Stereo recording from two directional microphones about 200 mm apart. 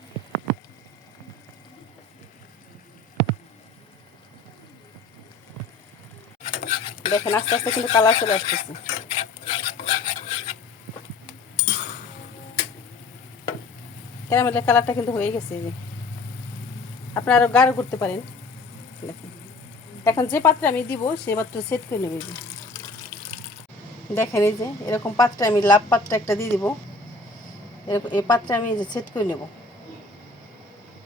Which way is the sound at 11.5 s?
45° left (ahead or behind).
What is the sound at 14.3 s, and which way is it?
A woman's voice, 10° left (ahead or behind).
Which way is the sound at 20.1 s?
10° left (ahead or behind).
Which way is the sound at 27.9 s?
20° left (ahead or behind).